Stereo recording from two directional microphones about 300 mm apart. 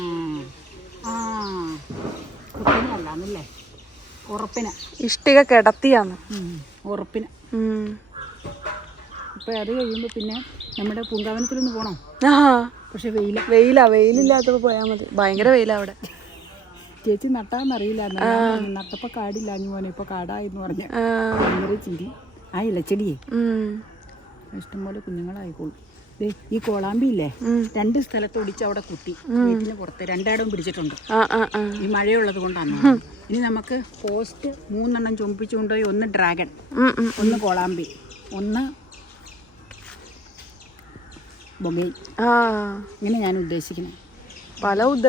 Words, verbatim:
ഇഷ്ടിക കിടത്തിയാന്ന് ഉറപ്പിന്. അപ്പൊ അത് കഴിയുമ്പോ പിന്നെ നമ്മുടെ പൂങ്കാവനത്തിലൊന്ന് പോണം. പക്ഷെ വെയില വെയിലാ വെയിലില്ലാത്തപ്പോ പോയാൽ മതി. ഭയങ്കര വെയിലാ അവിടെ. ചേച്ചി നട്ടാന്നറിയില്ല, നട്ടപ്പോ കാടില്ല അഞ്ഞു പോനെ, ഇപ്പൊ കാടായെന്ന് പറഞ്ഞ ഭയങ്കര ചിരി. ആ ഇലച്ചെടിയെ ഇഷ്ടംപോലെ കുഞ്ഞുങ്ങളായിക്കോളും. ഈ കോളാമ്പി ഇല്ലേ, രണ്ട് സ്ഥലത്ത് ഒടിച്ച് അവിടെ കുത്തി വീട്ടിന് പുറത്ത് രണ്ടായിടവും പിടിച്ചിട്ടുണ്ട്. ഈ മഴയുള്ളത് കൊണ്ടാണ്. ഇനി നമുക്ക് പോസ്റ്റ് മൂന്നെണ്ണം ചുമപ്പിച്ചുകൊണ്ടുപോയി, ഒന്ന് ഡ്രാഗൺ, ഒന്ന് കോളാമ്പി, ഒന്ന് ബൊഗൈൻ. ഇങ്ങനെ ഞാൻ ഉദ്ദേശിക്കുന്നത്. പല ഉദ്ദേശം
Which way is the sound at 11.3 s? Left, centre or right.
Centre.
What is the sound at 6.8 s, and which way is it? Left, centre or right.
Speech, centre.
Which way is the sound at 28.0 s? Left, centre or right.
Left.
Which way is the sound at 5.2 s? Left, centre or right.
Centre.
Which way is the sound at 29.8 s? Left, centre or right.
Left.